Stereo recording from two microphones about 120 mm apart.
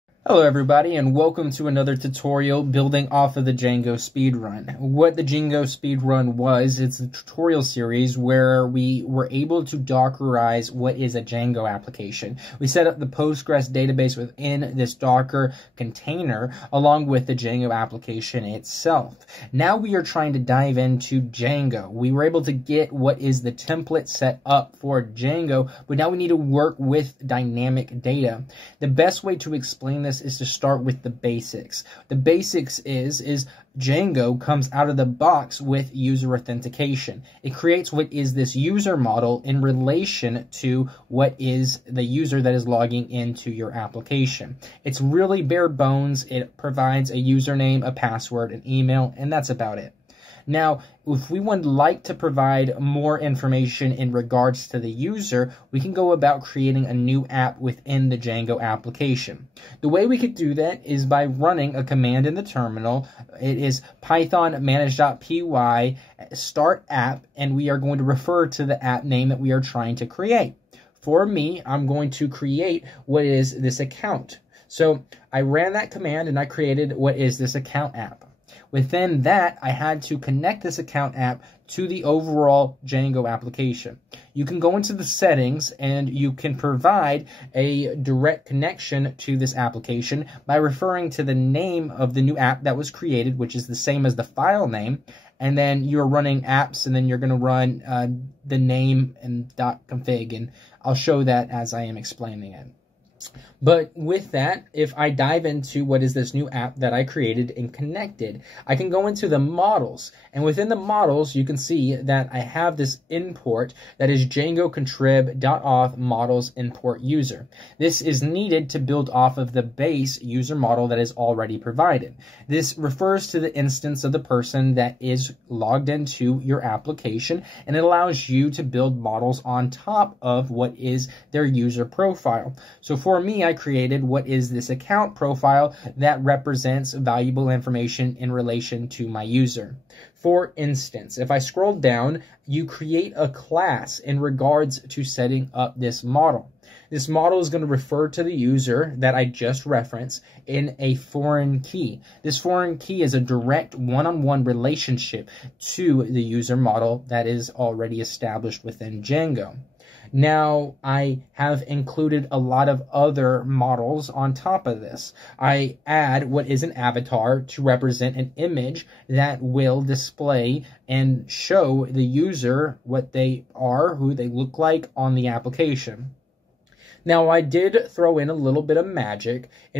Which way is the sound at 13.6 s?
35° right (ahead or behind).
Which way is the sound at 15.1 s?
Centre (ahead or behind).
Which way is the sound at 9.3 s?
40° right (ahead or behind).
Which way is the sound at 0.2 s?
10° right (ahead or behind).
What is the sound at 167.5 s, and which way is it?
Speech, 40° right (ahead or behind).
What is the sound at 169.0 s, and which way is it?
Speech, 10° right (ahead or behind).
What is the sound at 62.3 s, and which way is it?
Speech, 30° right (ahead or behind).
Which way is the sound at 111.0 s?
30° right (ahead or behind).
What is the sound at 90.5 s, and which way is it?
Speech, 5° right (ahead or behind).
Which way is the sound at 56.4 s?
40° right (ahead or behind).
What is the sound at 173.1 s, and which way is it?
Speech, centre (ahead or behind).